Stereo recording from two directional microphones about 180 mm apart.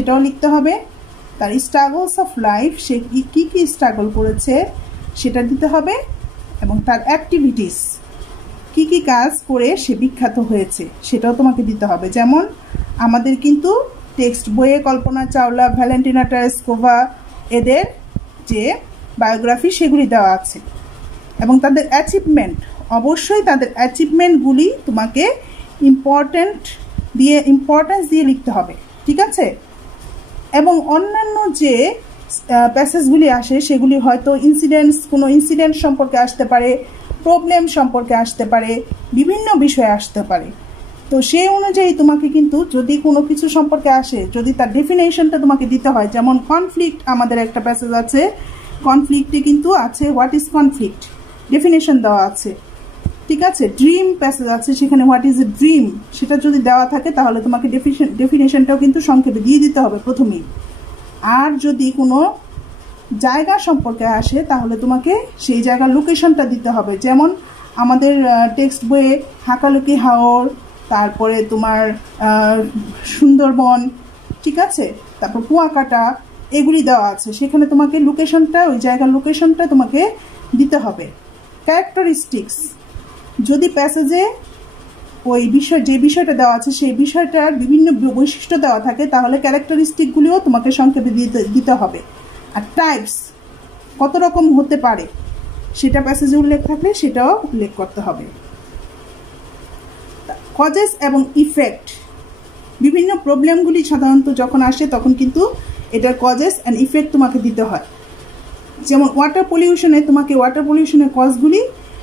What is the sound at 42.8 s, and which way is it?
A woman's voice, 20° left (ahead or behind).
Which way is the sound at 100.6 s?
20° left (ahead or behind).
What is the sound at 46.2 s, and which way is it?
A woman's voice, 10° left (ahead or behind).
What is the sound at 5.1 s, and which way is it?
Speech, 20° left (ahead or behind).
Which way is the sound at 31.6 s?
15° left (ahead or behind).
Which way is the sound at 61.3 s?
20° left (ahead or behind).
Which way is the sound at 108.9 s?
20° left (ahead or behind).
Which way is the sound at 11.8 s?
20° left (ahead or behind).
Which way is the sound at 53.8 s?
15° left (ahead or behind).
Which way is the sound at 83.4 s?
20° left (ahead or behind).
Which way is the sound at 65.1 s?
20° left (ahead or behind).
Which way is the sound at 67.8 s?
20° left (ahead or behind).